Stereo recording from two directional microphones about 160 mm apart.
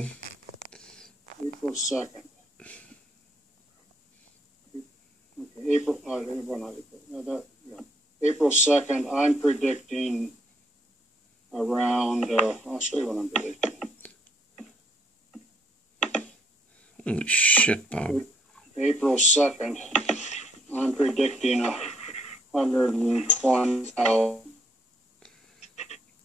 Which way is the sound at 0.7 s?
5° left (ahead or behind).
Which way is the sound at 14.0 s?
10° left (ahead or behind).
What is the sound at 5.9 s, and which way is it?
Speech, centre (ahead or behind).